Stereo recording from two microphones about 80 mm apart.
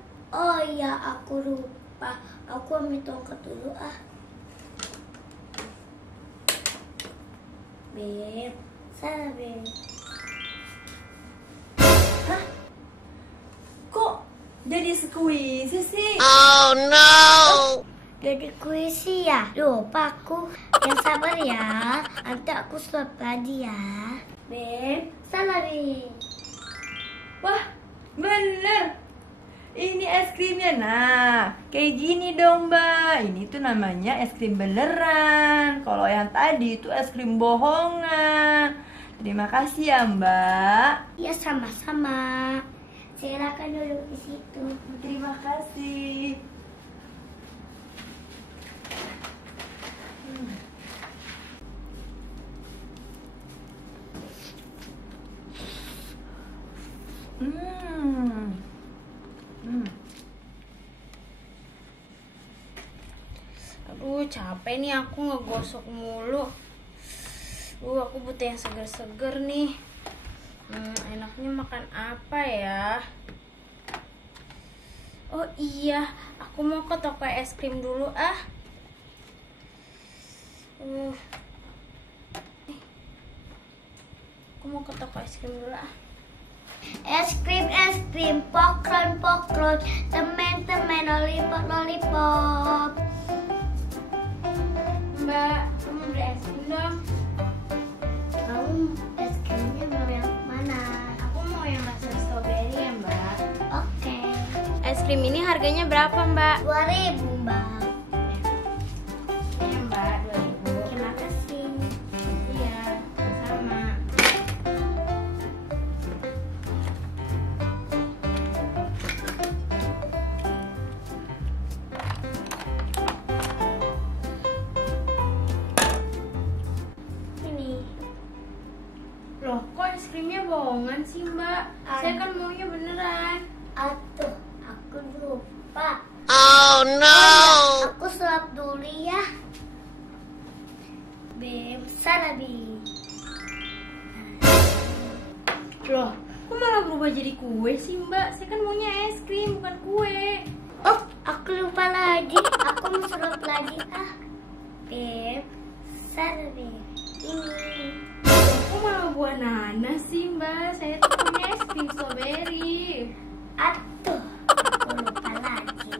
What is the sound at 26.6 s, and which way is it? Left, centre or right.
Music, centre.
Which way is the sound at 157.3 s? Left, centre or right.
Centre.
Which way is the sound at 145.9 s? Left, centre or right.
Left.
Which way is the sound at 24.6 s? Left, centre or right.
Left.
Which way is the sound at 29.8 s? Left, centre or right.
Right.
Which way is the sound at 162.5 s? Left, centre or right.
Left.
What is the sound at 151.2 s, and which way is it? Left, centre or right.
A child's voice, centre.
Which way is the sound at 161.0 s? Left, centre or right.
Centre.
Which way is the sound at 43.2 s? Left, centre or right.
Left.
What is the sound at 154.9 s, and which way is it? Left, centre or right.
Speech, right.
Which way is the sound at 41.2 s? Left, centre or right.
Centre.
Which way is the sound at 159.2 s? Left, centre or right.
Left.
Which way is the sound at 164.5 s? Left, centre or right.
Centre.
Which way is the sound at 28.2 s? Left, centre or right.
Right.